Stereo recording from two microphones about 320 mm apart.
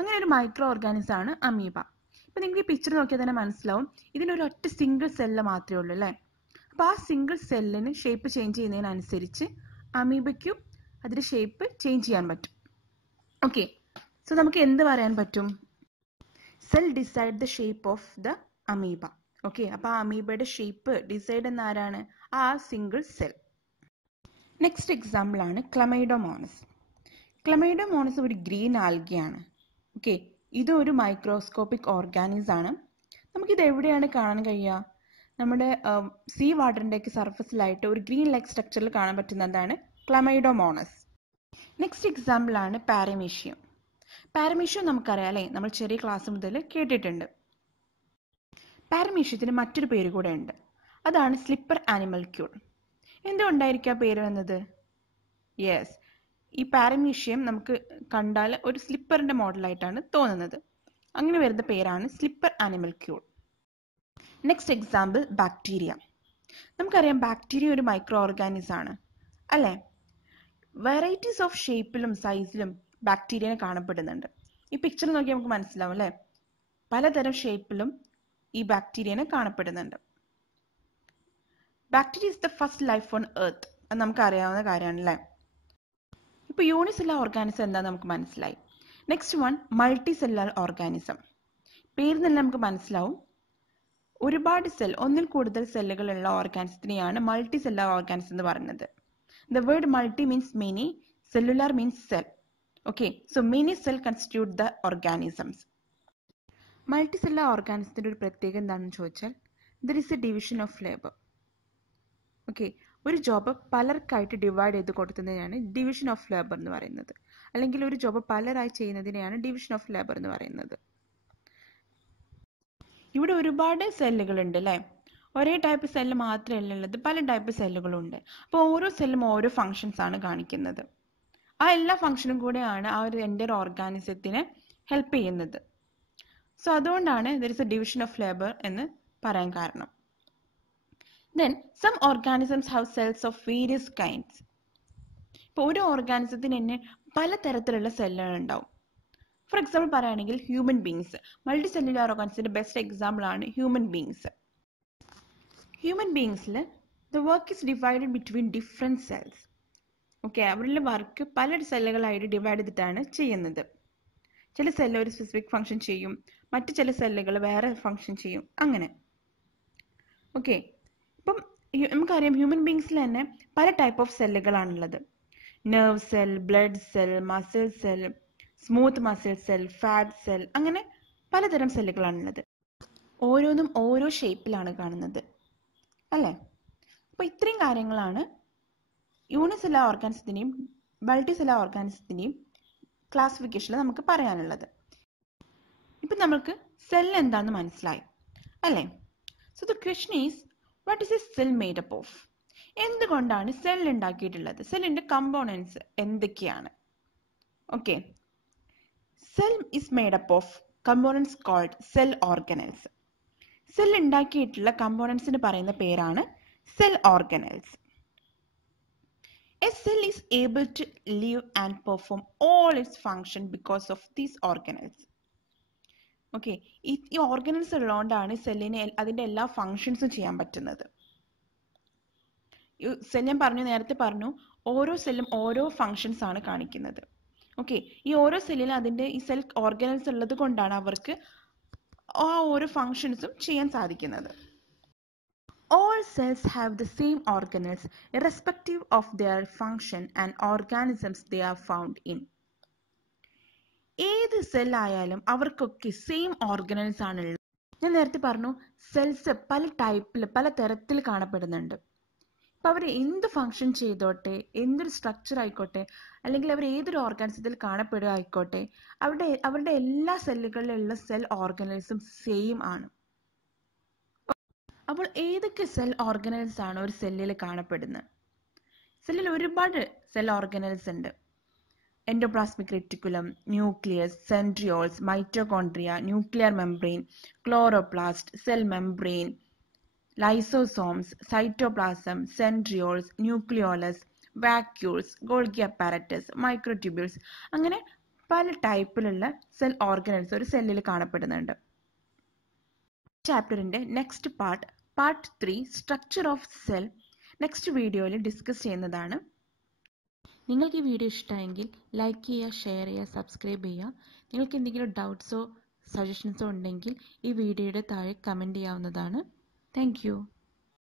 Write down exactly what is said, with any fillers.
അങ്ങനെ ഒരു micro organism ആണ് അമീബ. ഇപ്പം നിങ്ങൾക്ക് ഈ പിക്ചർ നോക്കിയാൽ തന്നെ മനസ്സിലാവും ഇതിനൊരു ഒറ്റ സിംഗിൾ സെല്ല് മാത്രമേ ഉള്ളൂ അല്ലേ. അപ്പോൾ ആ സിംഗിൾ സെല്ലിന് ഷേപ്പ് ചേഞ്ച് ചെയ്യുന്നതിനനുസരിച്ച് അമീബയ്ക്കും അതിൻ്റെ ഷേപ്പ് ചേഞ്ച് ചെയ്യാൻ പറ്റും. ഓക്കെ, സോ നമുക്ക് എന്ത് പറയാൻ പറ്റും? Cell decide the shape of the amoeba. Okay, അപ്പോൾ ആ അമീബയുടെ ഷേപ്പ് ഡിസൈഡ് എന്ന ആരാണ്? ആ സിംഗിൾ സെൽ. നെക്സ്റ്റ് എക്സാമ്പിൾ ആണ് ക്ലമൈഡോമോണസ്. ക്ലമൈഡോമോണസ് ഒരു ഗ്രീൻ ആൽഗയാണ്. ഓക്കെ, ഇത് ഒരു മൈക്രോസ്കോപ്പിക് ഓർഗാനിസം ആണ്. നമുക്കിത് എവിടെയാണ് കാണാൻ കഴിയുക? നമ്മുടെ സീ വാട്ടറിൻ്റെയൊക്കെ സർഫസിലായിട്ട് ഒരു ഗ്രീൻ ലൈക്ക് സ്ട്രക്ചറിൽ കാണാൻ പറ്റുന്നതാണ് ക്ലമൈഡോമോണസ്. നെക്സ്റ്റ് എക്സാമ്പിൾ ആണ് പാരമീഷ്യം. പാരമീഷ്യം നമുക്കറിയാം അല്ലേ, നമ്മൾ ചെറിയ ക്ലാസ് മുതൽ കേട്ടിട്ടുണ്ട്. പാരമീഷ്യത്തിന് മറ്റൊരു പേര് കൂടെ ഉണ്ട്, അതാണ് സ്ലിപ്പർ ആനിമൽക്യൂൾ. എന്തുകൊണ്ടായിരിക്കും ആ പേര് വന്നത്? യെസ്, ഈ പാരമീഷ്യം നമുക്ക് കണ്ടാൽ ഒരു സ്ലിപ്പറിന്റെ മോഡലായിട്ടാണ് തോന്നുന്നത്. അങ്ങനെ വരുന്ന പേരാണ് സ്ലിപ്പർ ആനിമൽക്യൂൾ. Next example bacteria. നമുക്കറിയാം ബാക്ടീരിയ ഒരു മൈക്രോ ഓർഗാനിസം ആണ് അല്ലേ. വെറൈറ്റീസ് ഓഫ് ഷേപ്പിലും സൈസിലും ബാക്ടീരിയനെ കാണപ്പെടുന്നുണ്ട്. ഈ പിക്ചർ നോക്കി നമുക്ക് മനസ്സിലാവും അല്ലേ, പലതരം ഷേപ്പിലും ഈ ബാക്ടീരിയനെ കാണപ്പെടുന്നുണ്ട്. Bacteria is the first life on earth, അത് നമുക്ക് അറിയാവുന്ന കാര്യമാണ് അല്ലേ. ഇപ്പോൾ യൂണിസെല്ലുലാർ ഓർഗാനിസം എന്താ നമുക്ക് മനസ്സിലായി. Next one multi cellular organism. പേരിൽ നിന്ന് നമുക്ക് മനസ്സിലാവും, ഒരുപാട് സെൽ, ഒന്നിൽ കൂടുതൽ സെല്ലുകളുള്ള ഓർഗാനിസത്തിനെയാണ് മൾട്ടി സെല്ലുലാർ ഓർഗാനിസം എന്ന് പറയുന്നത്. The word multi means many, cellular means cell. Okay, so many cell constitute the organisms. Multi cellular ഓർഗാനിസത്തിന്റെ ഒരു പ്രത്യേകത എന്താണെന്ന് ചോദിച്ചാൽ there is A division of labour. Okay, ഒരു ജോബ് പലർക്കായിട്ട് ഡിവൈഡ് ചെയ്ത് കൊടുക്കുന്നതിനാണ് ഡിവിഷൻ ഓഫ് ലേബർ എന്ന് പറയുന്നത്. അല്ലെങ്കിൽ ഒരു ജോബ് പലരായി ചെയ്യുന്നതിനെയാണ് ഡിവിഷൻ ഓഫ് ലേബർ എന്ന് പറയുന്നത്. ഇവിടെ ഒരുപാട് സെല്ലുകൾ ഉണ്ട് അല്ലേ. ഒരേ ടൈപ്പ് സെല്ല് മാത്രമല്ല ഉള്ളത്, പല ടൈപ്പ് സെല്ലുകളുണ്ട്. അപ്പോൾ ഓരോ സെല്ലും ഓരോ ഫങ്ഷൻസ് ആണ് കാണിക്കുന്നത്. ആ എല്ലാ ഫങ്ഷനും കൂടെയാണ് ആ ഒരു എൻ്റെ ഓർഗാനിസത്തിനെ ഹെൽപ്പ് ചെയ്യുന്നത്. സോ അതുകൊണ്ടാണ് there is A division of labour എന്ന് പറയാൻ കാരണം. Then some organisms have cells of various kinds. ഇപ്പോൾ ഒരു ഓർഗാനിസത്തിന് തന്നെ പലതരത്തിലുള്ള സെല്ലുകൾ ഉണ്ടാവും. ഫോർ എക്സാമ്പിൾ പറയുകയാണെങ്കിൽ human beings, multi cellular ഓർഗാനിസത്തിന്റെ best example ആണ് human beings. Human ബീങ്സിൽ the work is divided between different cells. Okay, അവരുടെ വർക്ക് പല സെല്ലുകളായിട്ട് ഡിവൈഡ് ചെയ്തിട്ടാണ് ചെയ്യുന്നത്. ചില സെല്ല് ഒരു സ്പെസിഫിക് ഫംഗ്ഷൻ ചെയ്യും, മറ്റു ചില സെല്ലുകൾ വേറെ ഫംഗ്ഷൻ ചെയ്യും, അങ്ങനെ. ഓക്കെ, ഇപ്പം നമുക്കറിയാം ഹ്യൂമൻ ബീങ്സിൽ തന്നെ പല type of സെല്ലുകളാണുള്ളത്. Nerve cell, blood cell, muscle cell, smooth muscle cell, fat cell, അങ്ങനെ പലതരം സെല്ലുകളാണുള്ളത്. ഓരോന്നും ഓരോ ഷേപ്പിലാണ് കാണുന്നത് അല്ലേ? അപ്പോൾ ഇത്രയും കാര്യങ്ങളാണ് യൂണിസെല്ലുലാർ ഓർഗാനിസത്തിൻ്റെയും മൾട്ടിസെല്ലുലാർ ഓർഗാനിസത്തിൻ്റെയും ക്ലാസിഫിക്കേഷനിൽ നമുക്ക് പറയാനുള്ളത്. ഇപ്പം നമുക്ക് സെൽ എന്താണെന്ന് മനസ്സിലായി അല്ലേ? So the question is, what is A cell made up of? എന്തുകൊണ്ടാണ് സെൽ ഉണ്ടാക്കിയിട്ടുള്ളത്? സെല്ലിന്റെ കമ്പോണൻസ് എന്തൊക്കെയാണ്? Okay, cell is made up of components called cell organelles. Cell ഉണ്ടാക്കിയിട്ടുള്ള കമ്പോണൻസിന് പറയുന്ന പേരാണ് cell organelles. A cell is able to live and perform all its function because of these organelles. Okay, ഈ organelles ഉള്ളതുകൊണ്ടാണ് സെല്ലിന് അതിൻ്റെ എല്ലാ ഫങ്ഷൻസും ചെയ്യാൻ പറ്റുന്നത്. സെൽ ഞാൻ പറഞ്ഞു, നേരത്തെ പറഞ്ഞു, ഓരോ സെല്ലും ഓരോ ഫങ്ഷൻസ് ആണ് കാണിക്കുന്നത്. ഓക്കെ, ഈ ഓരോ സെല്ലിലും അതിൻ്റെ ഈ സെൽ ഓർഗനൽസ് ഉള്ളത് കൊണ്ടാണ് അവർക്ക് ആ ഓരോ ഫങ്ഷൻസും ചെയ്യാൻ സാധിക്കുന്നത്. All cells have the same organelles irrespective of their function and organisms they are found in. ഏത് സെൽ ആയാലും അവർക്കൊക്കെ സെയിം ഓർഗനൽസ് ആണുള്ളത്. ഞാൻ നേരത്തെ പറഞ്ഞു, സെൽസ് പല ടൈപ്പിൽ പല തരത്തിൽ കാണപ്പെടുന്നുണ്ട്. അപ്പം അവർ എന്ത് ഫങ്ഷൻ ചെയ്തോട്ടെ, എന്തൊരു സ്ട്രക്ചർ ആയിക്കോട്ടെ, അല്ലെങ്കിൽ അവർ ഏതൊരു ഓർഗാനിസത്തിൽ കാണപ്പെടുക ആയിക്കോട്ടെ, അവരുടെ അവരുടെ എല്ലാ സെല്ലുകളിലുള്ള സെൽ ഓർഗനൽസും സെയിം ആണ്. അപ്പോൾ ഏതൊക്കെ സെൽ ഓർഗനൽസ് ആണ് ഒരു സെല്ലിൽ കാണപ്പെടുന്നത്? സെല്ലിൽ ഒരുപാട് സെൽ ഓർഗനൽസ് ഉണ്ട്. Endoplasmic reticulum, nucleus, സെൻട്രിയോൾസ്, mitochondria, nuclear membrane, chloroplast, cell membrane, lysosomes, cytoplasm, സെൻട്രിയോൾസ്, nucleolus, vacuoles, Golgi apparatus, മൈക്രോട്യൂബ്യൂൾസ്, അങ്ങനെ പല ടൈപ്പിലുള്ള സെൽ ഓർഗനൽസ് ഒരു സെല്ലിൽ കാണപ്പെടുന്നുണ്ട്. ചാപ്റ്ററിന്റെ next part part three structure of cell next വീഡിയോയിൽ ഡിസ്കസ് ചെയ്യുന്നതാണ്. നിങ്ങൾക്ക് ഈ വീഡിയോ ഇഷ്ടമായെങ്കിൽ ലൈക്ക് ചെയ്യുക, ഷെയർ ചെയ്യുക, സബ്സ്ക്രൈബ് ചെയ്യുക. നിങ്ങൾക്ക് എന്തെങ്കിലും ഡൗട്ട്സോ സജഷൻസോ ഉണ്ടെങ്കിൽ ഈ വീഡിയോയുടെ താഴെ കമൻറ്റ് ചെയ്യാവുന്നതാണ്. Thank you.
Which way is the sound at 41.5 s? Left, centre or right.
Centre.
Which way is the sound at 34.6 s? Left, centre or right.
Centre.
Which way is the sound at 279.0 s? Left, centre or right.
Centre.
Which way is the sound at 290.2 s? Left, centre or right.
Centre.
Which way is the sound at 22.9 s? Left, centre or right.
Centre.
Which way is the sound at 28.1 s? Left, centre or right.
Centre.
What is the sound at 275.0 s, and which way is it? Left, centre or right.
A woman's voice, centre.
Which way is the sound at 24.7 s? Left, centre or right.
Centre.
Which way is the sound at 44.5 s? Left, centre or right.
Centre.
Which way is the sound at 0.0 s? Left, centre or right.
Centre.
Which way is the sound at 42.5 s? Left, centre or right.
Centre.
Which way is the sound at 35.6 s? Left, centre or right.
Centre.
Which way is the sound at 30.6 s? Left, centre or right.
Centre.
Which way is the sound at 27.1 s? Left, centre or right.
Centre.